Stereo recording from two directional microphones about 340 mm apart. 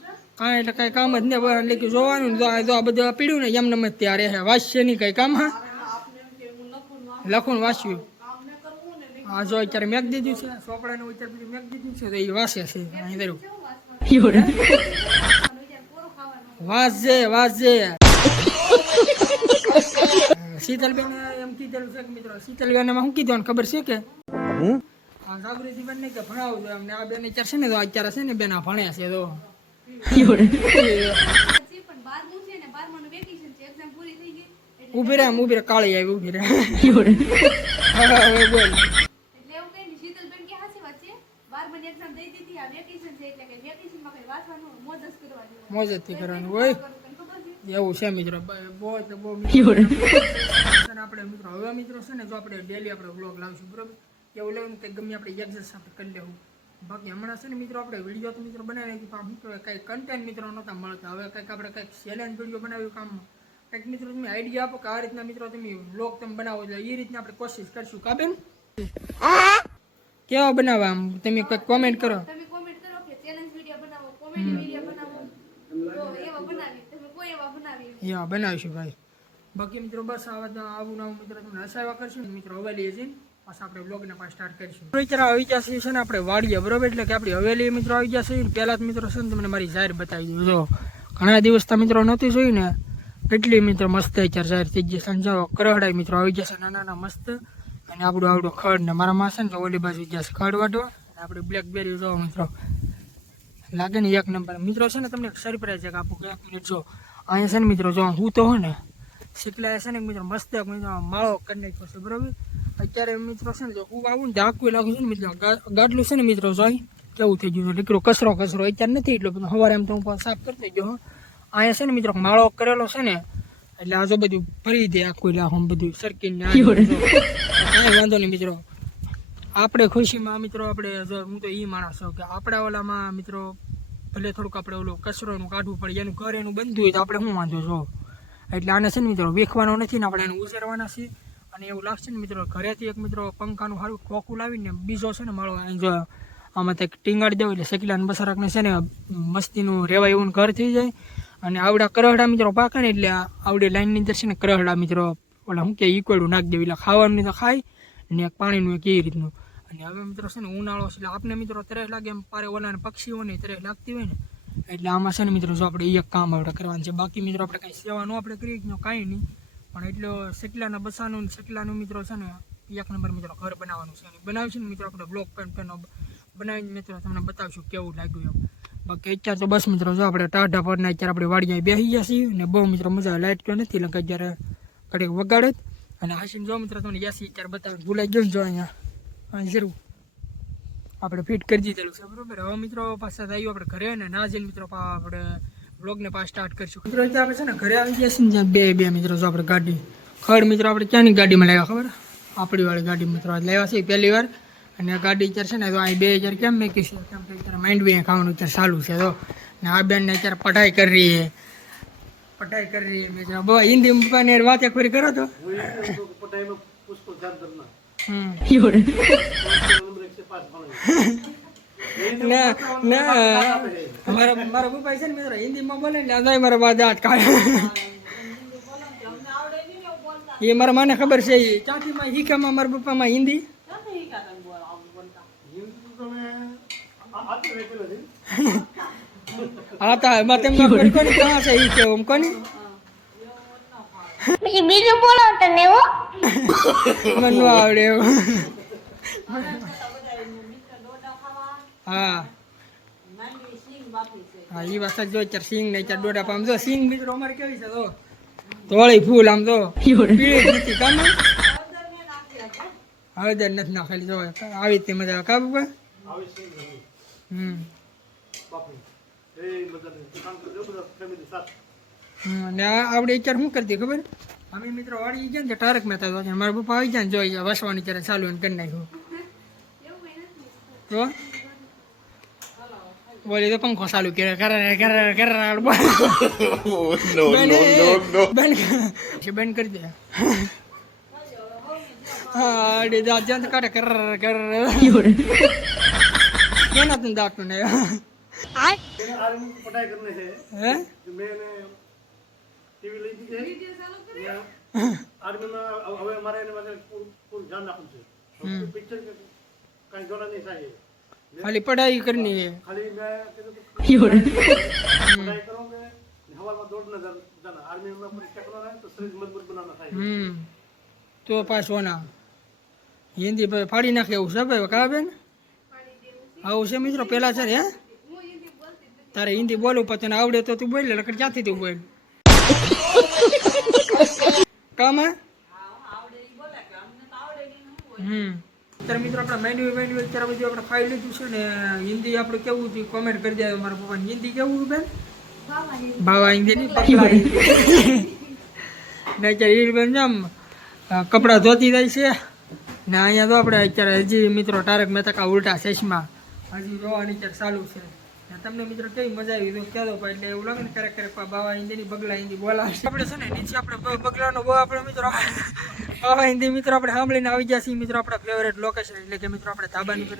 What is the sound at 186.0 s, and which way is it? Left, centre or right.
A man's voice, right.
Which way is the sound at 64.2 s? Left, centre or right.
Centre.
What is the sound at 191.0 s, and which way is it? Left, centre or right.
Speech, centre.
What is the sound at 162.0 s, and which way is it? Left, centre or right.
Speech, right.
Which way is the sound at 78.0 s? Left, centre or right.
Centre.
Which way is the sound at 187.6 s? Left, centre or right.
Centre.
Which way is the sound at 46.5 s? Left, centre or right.
Centre.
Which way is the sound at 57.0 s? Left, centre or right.
Centre.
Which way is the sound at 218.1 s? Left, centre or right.
Centre.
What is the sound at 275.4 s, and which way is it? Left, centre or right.
A man's voice, centre.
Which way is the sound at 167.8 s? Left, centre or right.
Centre.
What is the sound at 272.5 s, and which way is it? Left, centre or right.
A man's voice, centre.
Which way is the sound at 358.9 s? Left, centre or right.
Centre.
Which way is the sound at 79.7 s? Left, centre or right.
Centre.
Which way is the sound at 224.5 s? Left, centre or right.
Centre.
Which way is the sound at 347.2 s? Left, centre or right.
Centre.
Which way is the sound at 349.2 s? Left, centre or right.
Centre.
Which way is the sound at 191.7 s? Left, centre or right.
Right.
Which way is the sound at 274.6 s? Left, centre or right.
Centre.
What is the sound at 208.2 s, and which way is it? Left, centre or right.
A man's voice, centre.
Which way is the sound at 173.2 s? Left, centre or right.
Centre.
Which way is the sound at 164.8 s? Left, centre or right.
Centre.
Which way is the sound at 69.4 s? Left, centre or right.
Centre.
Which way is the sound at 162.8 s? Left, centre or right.
Centre.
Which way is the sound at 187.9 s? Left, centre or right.
Centre.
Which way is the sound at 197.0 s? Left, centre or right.
Centre.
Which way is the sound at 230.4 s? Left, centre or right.
Centre.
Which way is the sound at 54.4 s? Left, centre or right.
Centre.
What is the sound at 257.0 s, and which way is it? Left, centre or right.
A man's voice, centre.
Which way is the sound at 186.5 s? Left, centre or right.
Centre.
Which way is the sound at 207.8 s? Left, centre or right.
Centre.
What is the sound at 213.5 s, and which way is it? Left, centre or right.
A man's voice, centre.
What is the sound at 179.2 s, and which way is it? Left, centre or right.
Speech, centre.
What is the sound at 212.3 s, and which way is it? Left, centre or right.
A man's voice, centre.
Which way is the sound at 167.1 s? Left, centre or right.
Centre.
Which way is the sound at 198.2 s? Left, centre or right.
Centre.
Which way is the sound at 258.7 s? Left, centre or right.
Centre.